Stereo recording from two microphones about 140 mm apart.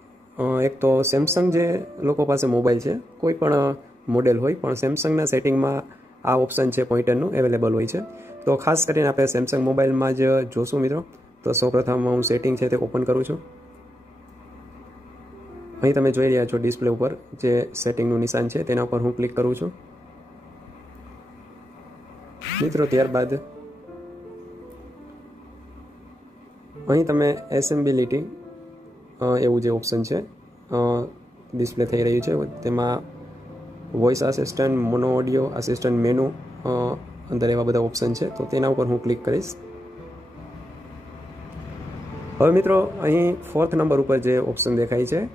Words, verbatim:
એક તો સેમસંગ જે લોકો પાસે મોબાઈલ છે કોઈ પણ મોડેલ હોય પણ સેમસંગના સેટિંગમાં આ ઓપ્શન છે પોઇન્ટરનું અવેલેબલ હોય છે તો ખાસ કરીને આપણે સેમસંગ મોબાઈલમાં જ જોશું મિત્રો તો સૌપ્રથમ હું સેટિંગ છે તે ઓપન કરું છું અહીં તમે જોઈ રહ્યા છો ડિસ્પ્લે ઉપર જે સેટિંગનું નિશાન છે તેના ઉપર હું ક્લિક કરું છું મિત્રો ત્યારબાદ અહીં તમે એસેમ્બિલિટી એવું જે ઓપ્શન છે ડિસ્પ્લે થઈ રહ્યું છે તેમાં voice assistant mono audio assistant menu અંદર એવા બધા ઓપ્શન છે તો તેના ઉપર હું ક્લિક કરીશ હવે મિત્રો અહીં ફોર્થ નંબર ઉપર જે ઓપ્શન દેખાય છે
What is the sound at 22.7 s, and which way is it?
Speech, 25° right (ahead or behind).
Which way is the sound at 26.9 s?
20° right (ahead or behind).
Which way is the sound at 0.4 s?
15° right (ahead or behind).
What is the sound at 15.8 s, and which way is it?
Speech, 20° right (ahead or behind).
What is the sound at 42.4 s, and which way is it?
Speech, 15° right (ahead or behind).